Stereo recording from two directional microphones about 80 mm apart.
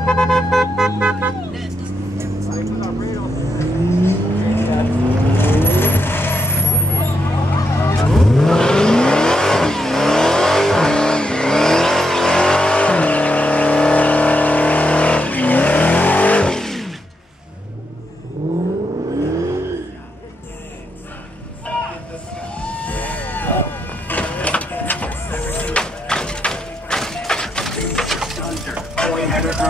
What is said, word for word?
Under.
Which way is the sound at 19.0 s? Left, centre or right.
Right.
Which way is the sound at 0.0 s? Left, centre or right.
Centre.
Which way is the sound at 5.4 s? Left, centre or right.
Left.